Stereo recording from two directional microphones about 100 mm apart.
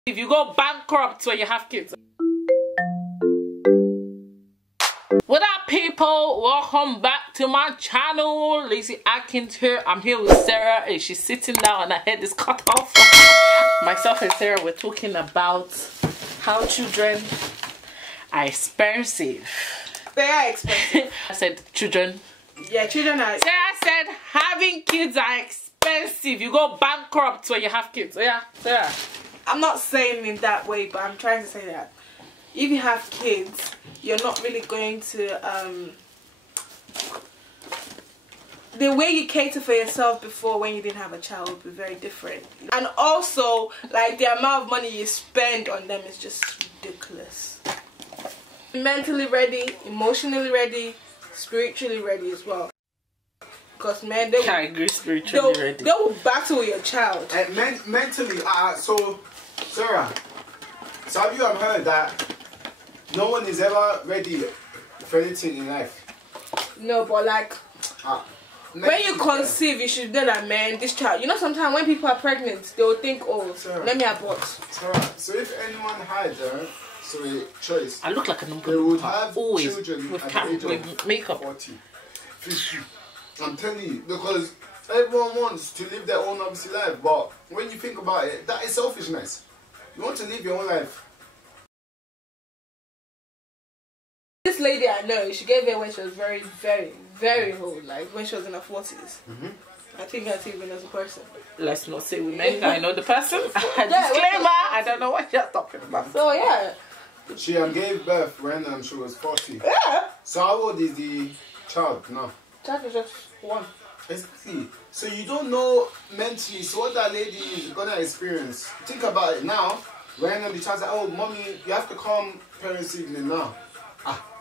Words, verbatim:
If you go bankrupt when you have kids. What up, people? Welcome back to my channel. Lizzie Atkins here. I'm here with Sarah and she's sitting down and her head is cut off. Myself and Sarah were talking about how children are expensive. They are expensive. I said children. Yeah, children are expensive. Sarah said having kids are expensive. You go bankrupt when you have kids. Yeah, Sarah. I'm not saying in that way, but I'm trying to say that if you have kids, you're not really going to um the way you cater for yourself before when you didn't have a child would be very different. And also, like, the amount of money you spend on them is just ridiculous. Mentally ready, emotionally ready, spiritually ready as well. Because men, they will, I agree, spiritually they ready. They will battle with your child. Uh, men mentally, uh, so Sarah, some of you have heard that no one is ever ready for anything in life. No, but like, ah, when you conceive, you should know that, man, this child, you know, sometimes when people are pregnant, they will think, oh, Sarah, let me abort. Sarah, so if anyone had uh, so a choice, I look like a number. They would have always children with, at the age with makeup. forty, fifty. I'm telling you, because everyone wants to live their own obviously life, but when you think about it, that is selfishness. You want to live your own life. This lady I know, she gave birth when she was very, very, very old, like when she was in her forties. Mm-hmm. I think that's even as a person. Let's not say women, I know the person. Yeah, disclaimer, I don't know what you're talking about. So yeah. She um, gave birth when um, she was forty. Yeah. So how old is the child now? Child is just one. Exactly. So you don't know mentally, so what that lady is gonna experience. Think about it now. When um, the child's like, oh, mommy, you have to come parents' evening now. Ah.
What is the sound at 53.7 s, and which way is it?
Speech, 15° left (ahead or behind).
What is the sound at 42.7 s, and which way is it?
Speech, 10° left (ahead or behind).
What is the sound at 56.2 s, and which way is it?
Speech, 10° left (ahead or behind).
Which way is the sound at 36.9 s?
25° right (ahead or behind).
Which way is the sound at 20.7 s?
10° right (ahead or behind).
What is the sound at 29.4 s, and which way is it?
Speech, 5° left (ahead or behind).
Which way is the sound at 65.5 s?
15° left (ahead or behind).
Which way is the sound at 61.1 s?
30° left (ahead or behind).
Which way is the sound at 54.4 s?
10° right (ahead or behind).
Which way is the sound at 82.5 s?
15° right (ahead or behind).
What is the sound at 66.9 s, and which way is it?
Speech, 15° left (ahead or behind).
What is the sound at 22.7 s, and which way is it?
Speech, 10° left (ahead or behind).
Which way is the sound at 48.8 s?
15° left (ahead or behind).